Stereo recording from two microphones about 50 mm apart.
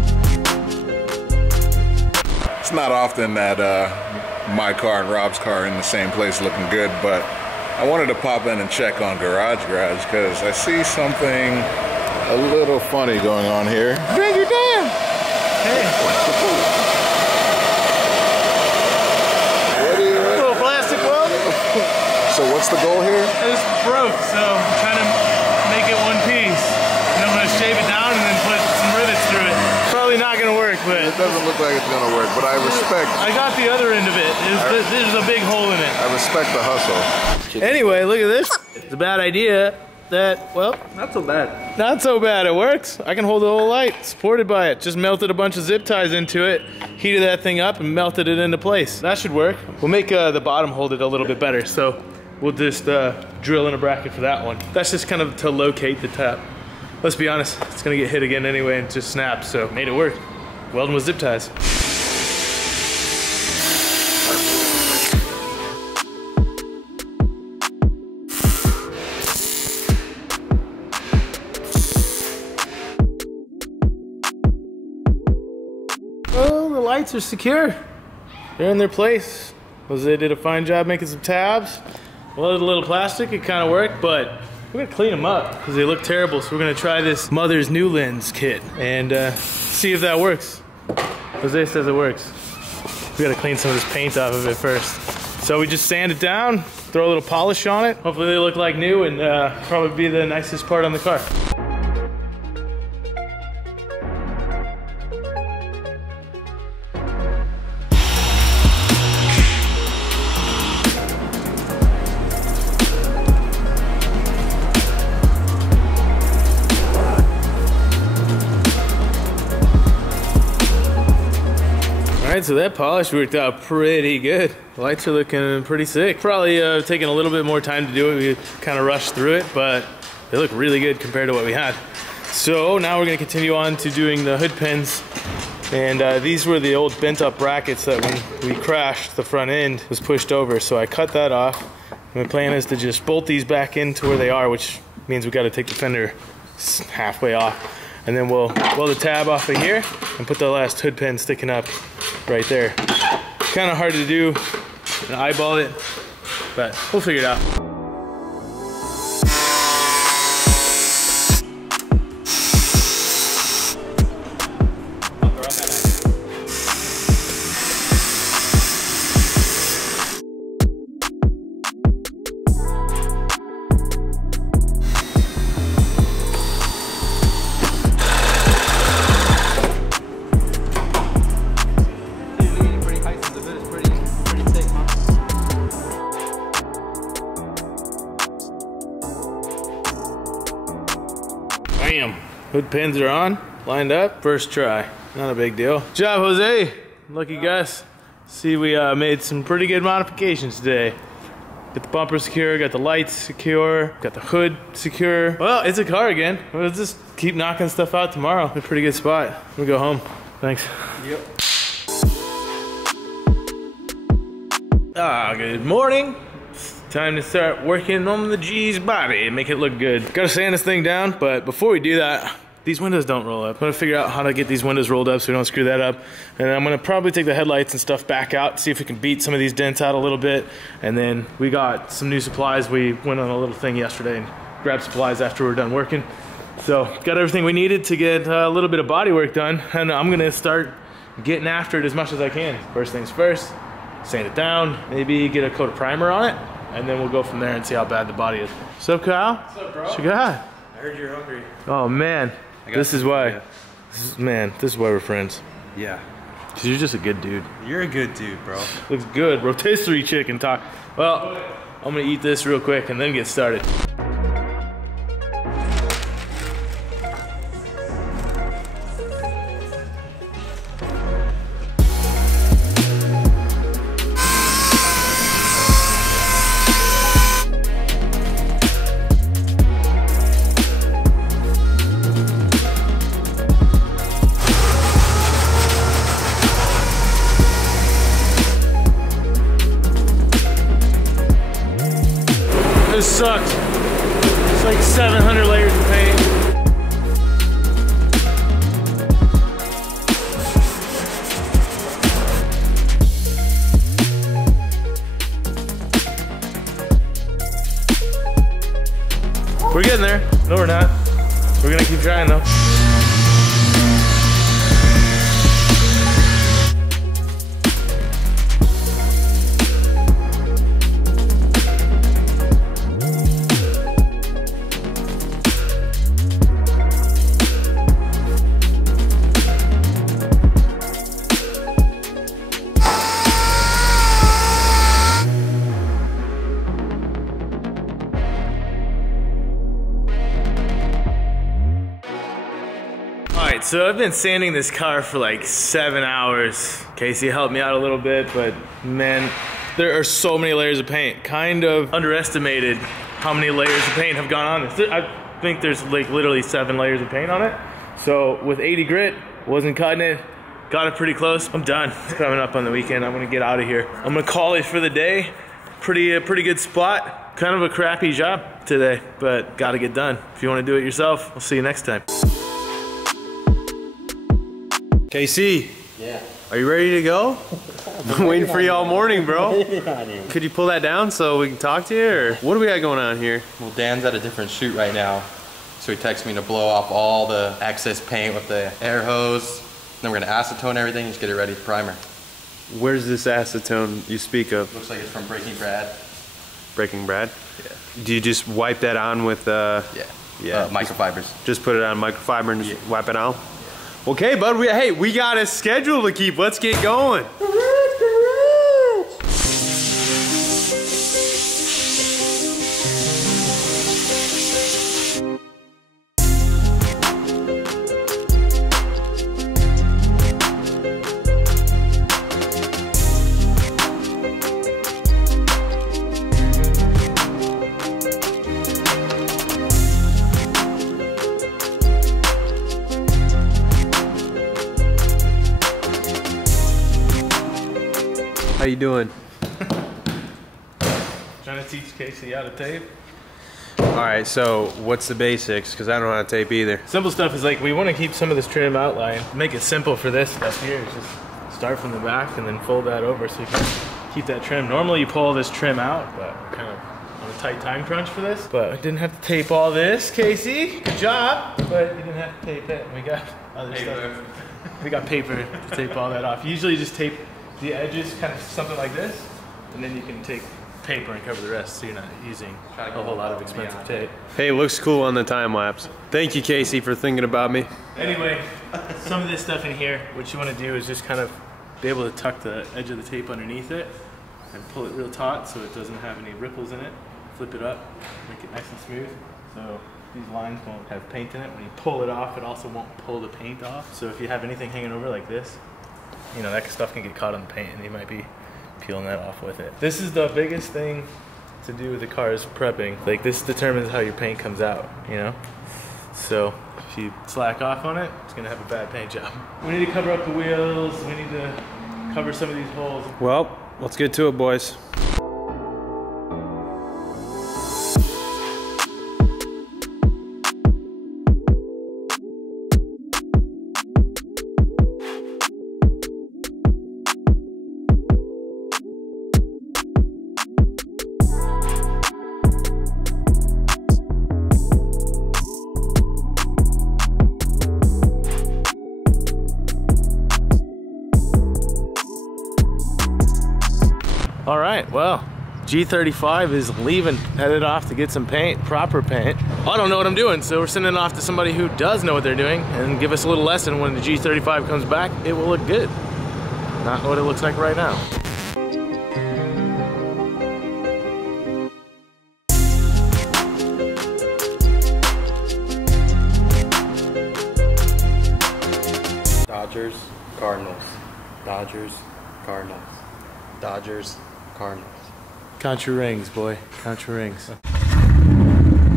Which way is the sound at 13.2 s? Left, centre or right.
Centre.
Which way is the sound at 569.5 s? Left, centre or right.
Left.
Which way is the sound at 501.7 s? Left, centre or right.
Centre.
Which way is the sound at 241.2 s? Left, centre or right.
Centre.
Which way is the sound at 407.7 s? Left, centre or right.
Centre.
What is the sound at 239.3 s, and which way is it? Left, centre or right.
Speech, centre.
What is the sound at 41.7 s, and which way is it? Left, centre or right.
Speech, centre.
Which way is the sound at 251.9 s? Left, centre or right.
Right.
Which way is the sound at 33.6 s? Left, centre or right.
Centre.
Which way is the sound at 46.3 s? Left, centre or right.
Centre.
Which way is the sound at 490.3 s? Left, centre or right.
Centre.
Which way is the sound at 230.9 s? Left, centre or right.
Right.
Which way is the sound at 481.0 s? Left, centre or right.
Centre.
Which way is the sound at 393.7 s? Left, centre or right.
Centre.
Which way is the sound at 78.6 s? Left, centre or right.
Centre.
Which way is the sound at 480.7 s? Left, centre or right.
Right.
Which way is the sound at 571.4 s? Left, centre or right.
Left.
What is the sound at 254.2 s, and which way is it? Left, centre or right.
Speech, right.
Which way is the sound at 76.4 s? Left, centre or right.
Centre.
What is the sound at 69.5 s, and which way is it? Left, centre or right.
Music, centre.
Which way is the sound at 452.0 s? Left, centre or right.
Right.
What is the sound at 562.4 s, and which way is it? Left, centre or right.
Music, centre.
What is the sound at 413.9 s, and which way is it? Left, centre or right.
Music, centre.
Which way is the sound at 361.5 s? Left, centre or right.
Centre.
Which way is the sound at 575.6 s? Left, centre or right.
Centre.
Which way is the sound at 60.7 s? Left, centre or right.
Centre.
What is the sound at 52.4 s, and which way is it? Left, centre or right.
A man's voice, centre.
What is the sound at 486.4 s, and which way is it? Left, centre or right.
Speech, centre.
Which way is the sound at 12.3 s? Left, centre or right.
Right.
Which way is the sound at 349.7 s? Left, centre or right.
Centre.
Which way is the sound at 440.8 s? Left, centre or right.
Centre.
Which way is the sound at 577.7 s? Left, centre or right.
Left.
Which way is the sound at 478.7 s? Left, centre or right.
Centre.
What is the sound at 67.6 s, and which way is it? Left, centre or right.
Music, centre.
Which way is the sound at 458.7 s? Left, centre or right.
Right.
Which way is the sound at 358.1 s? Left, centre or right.
Right.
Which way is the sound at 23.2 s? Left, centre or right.
Centre.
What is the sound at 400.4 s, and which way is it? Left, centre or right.
A man's voice, centre.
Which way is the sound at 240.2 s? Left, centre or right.
Right.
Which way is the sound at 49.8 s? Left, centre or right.
Centre.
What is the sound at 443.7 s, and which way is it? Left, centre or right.
Speech, centre.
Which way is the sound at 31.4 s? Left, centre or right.
Centre.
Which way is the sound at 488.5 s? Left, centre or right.
Centre.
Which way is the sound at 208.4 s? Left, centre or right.
Centre.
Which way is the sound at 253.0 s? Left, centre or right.
Centre.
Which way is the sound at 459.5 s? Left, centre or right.
Centre.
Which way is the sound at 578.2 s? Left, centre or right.
Left.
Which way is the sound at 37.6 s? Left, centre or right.
Centre.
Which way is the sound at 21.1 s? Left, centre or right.
Centre.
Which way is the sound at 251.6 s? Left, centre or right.
Centre.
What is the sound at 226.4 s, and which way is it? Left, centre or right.
Speech, centre.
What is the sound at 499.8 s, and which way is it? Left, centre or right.
Speech, centre.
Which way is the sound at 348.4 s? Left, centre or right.
Right.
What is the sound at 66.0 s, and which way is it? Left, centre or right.
Music, centre.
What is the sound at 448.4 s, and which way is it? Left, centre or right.
Speech, right.